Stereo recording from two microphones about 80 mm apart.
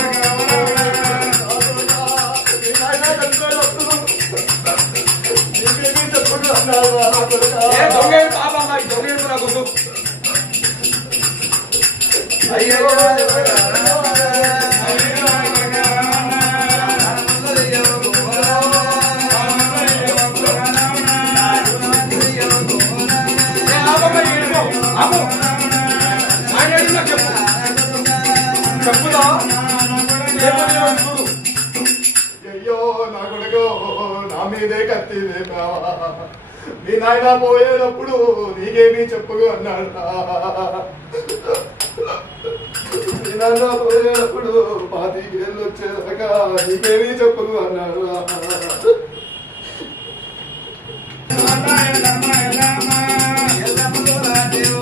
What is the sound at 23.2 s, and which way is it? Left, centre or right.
Jingle bell, centre.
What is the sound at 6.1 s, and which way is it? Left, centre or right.
Music, centre.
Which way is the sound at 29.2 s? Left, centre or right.
Left.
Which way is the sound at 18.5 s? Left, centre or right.
Left.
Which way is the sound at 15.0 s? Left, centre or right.
Centre.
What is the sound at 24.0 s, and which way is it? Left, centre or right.
Music, left.